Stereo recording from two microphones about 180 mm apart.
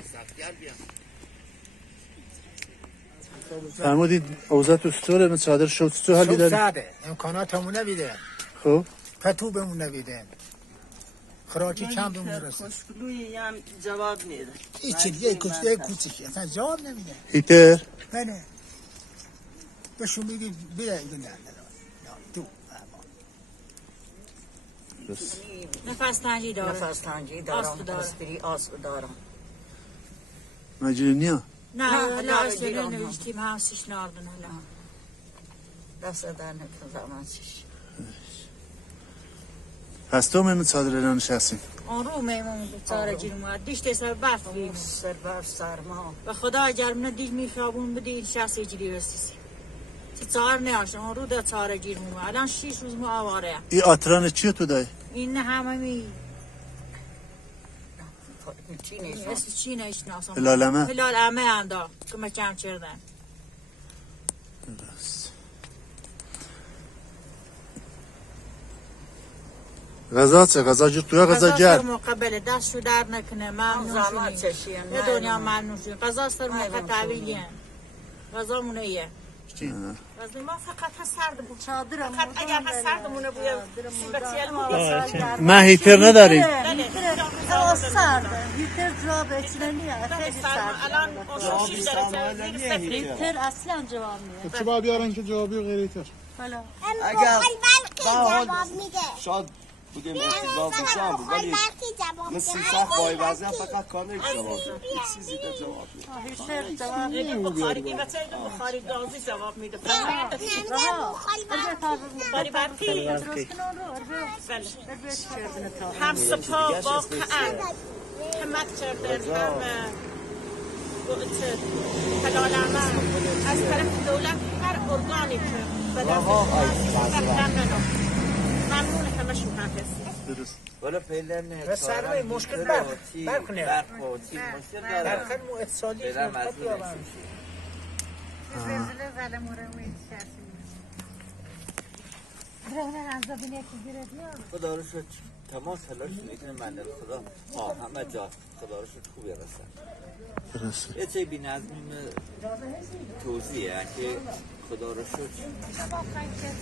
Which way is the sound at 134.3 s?
Centre (ahead or behind).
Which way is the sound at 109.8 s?
Centre (ahead or behind).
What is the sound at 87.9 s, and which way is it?
A woman's voice, 15° left (ahead or behind).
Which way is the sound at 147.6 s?
30° right (ahead or behind).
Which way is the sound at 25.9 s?
30° left (ahead or behind).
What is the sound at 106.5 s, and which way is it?
A child's voice, centre (ahead or behind).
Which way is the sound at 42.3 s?
25° left (ahead or behind).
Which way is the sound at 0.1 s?
55° left (ahead or behind).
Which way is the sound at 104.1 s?
Centre (ahead or behind).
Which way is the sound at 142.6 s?
Centre (ahead or behind).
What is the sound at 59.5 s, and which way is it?
Speech, 25° left (ahead or behind).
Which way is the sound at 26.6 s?
20° right (ahead or behind).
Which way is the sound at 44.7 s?
20° right (ahead or behind).